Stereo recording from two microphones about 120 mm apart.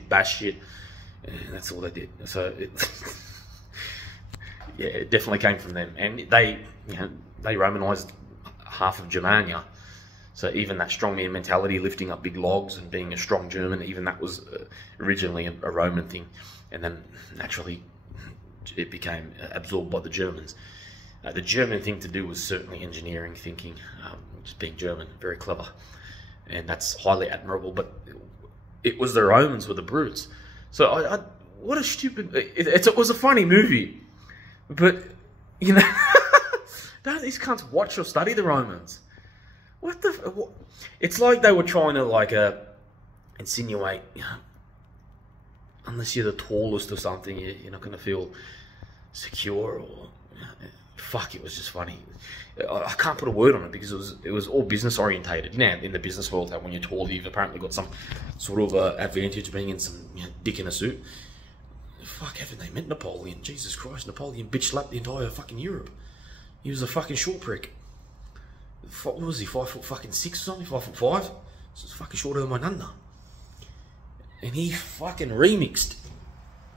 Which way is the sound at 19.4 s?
25° right (ahead or behind).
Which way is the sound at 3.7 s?
25° right (ahead or behind).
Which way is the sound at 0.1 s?
30° right (ahead or behind).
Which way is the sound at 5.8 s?
35° right (ahead or behind).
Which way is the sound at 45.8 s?
25° right (ahead or behind).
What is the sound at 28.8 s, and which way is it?
Speech, 20° right (ahead or behind).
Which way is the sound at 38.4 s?
25° right (ahead or behind).